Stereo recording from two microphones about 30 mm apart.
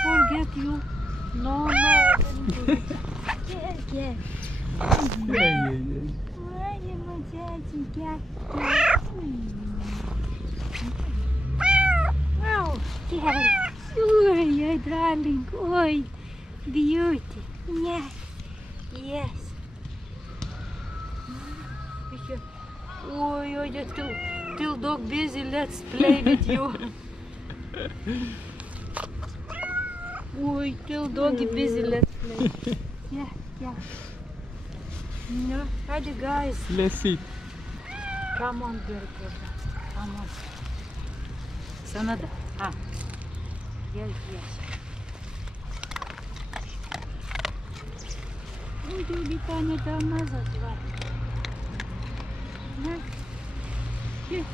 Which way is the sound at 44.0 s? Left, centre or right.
Right.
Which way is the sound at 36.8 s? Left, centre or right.
Right.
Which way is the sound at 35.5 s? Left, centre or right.
Right.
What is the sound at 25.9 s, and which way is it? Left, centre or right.
Speech, right.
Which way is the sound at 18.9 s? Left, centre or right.
Centre.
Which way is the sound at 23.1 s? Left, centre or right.
Right.